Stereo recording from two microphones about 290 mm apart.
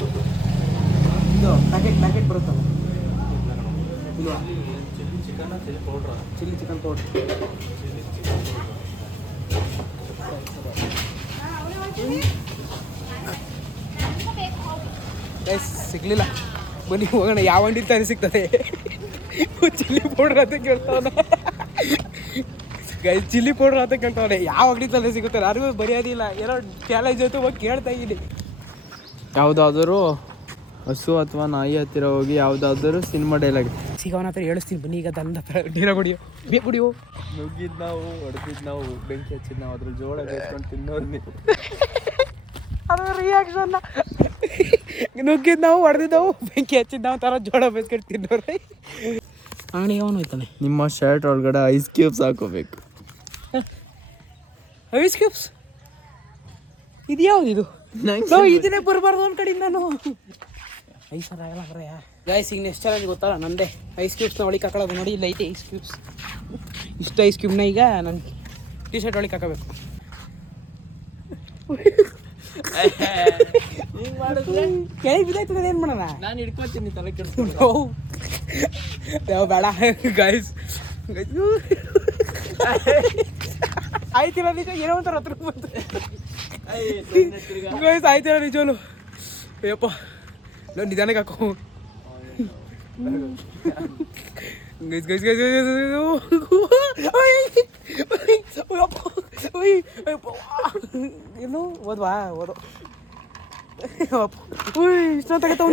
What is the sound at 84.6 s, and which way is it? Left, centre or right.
Speech, centre.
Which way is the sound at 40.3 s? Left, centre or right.
Centre.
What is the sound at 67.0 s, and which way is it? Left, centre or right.
Speech, centre.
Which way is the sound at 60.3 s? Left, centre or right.
Centre.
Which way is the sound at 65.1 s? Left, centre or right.
Centre.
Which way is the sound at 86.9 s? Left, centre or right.
Centre.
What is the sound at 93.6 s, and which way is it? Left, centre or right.
Speech, centre.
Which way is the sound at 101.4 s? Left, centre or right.
Centre.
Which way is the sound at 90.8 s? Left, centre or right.
Centre.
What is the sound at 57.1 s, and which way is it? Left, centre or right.
Speech, centre.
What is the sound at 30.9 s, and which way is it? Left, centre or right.
Speech, centre.